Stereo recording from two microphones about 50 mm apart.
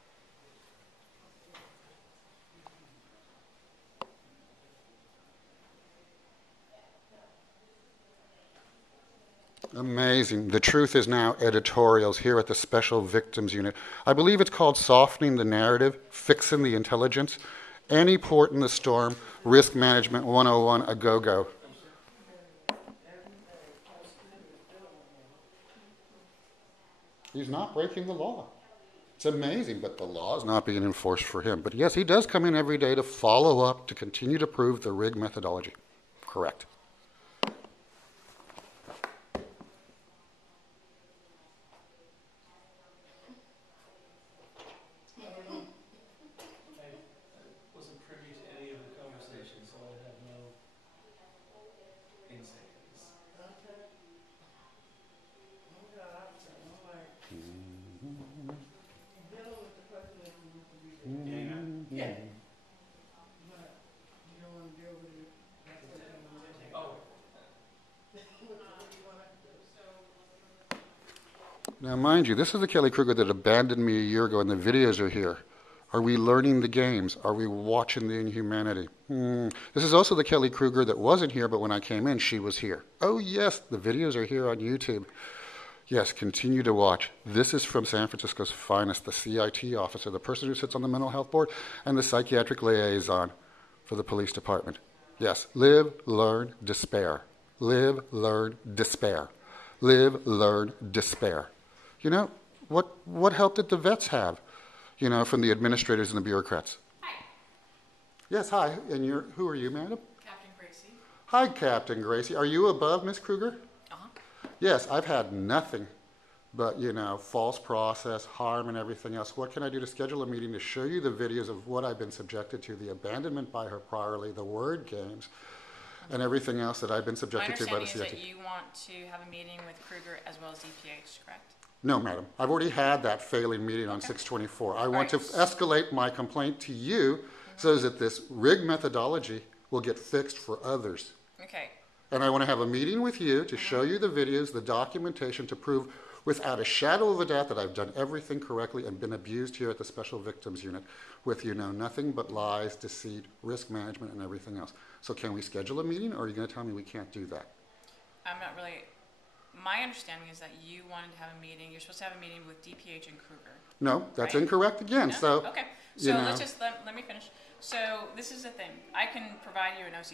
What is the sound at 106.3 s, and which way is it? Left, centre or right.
Speech, left.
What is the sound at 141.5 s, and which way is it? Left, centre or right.
Speech, centre.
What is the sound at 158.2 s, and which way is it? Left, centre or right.
A woman's voice, centre.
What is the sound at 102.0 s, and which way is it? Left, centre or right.
Speech, left.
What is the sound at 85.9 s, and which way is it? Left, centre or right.
Speech, left.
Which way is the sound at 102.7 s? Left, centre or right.
Centre.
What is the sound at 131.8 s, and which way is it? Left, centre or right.
A man's voice, centre.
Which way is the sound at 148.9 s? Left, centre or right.
Centre.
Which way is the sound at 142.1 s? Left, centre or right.
Centre.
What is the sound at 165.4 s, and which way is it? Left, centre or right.
A woman's voice, centre.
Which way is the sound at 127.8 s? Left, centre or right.
Centre.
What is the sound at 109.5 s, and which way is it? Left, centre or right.
Speech, left.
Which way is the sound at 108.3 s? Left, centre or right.
Centre.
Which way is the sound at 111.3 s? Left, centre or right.
Left.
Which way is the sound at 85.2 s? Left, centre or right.
Left.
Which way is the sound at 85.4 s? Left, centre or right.
Centre.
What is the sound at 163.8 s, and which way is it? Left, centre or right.
Speech, centre.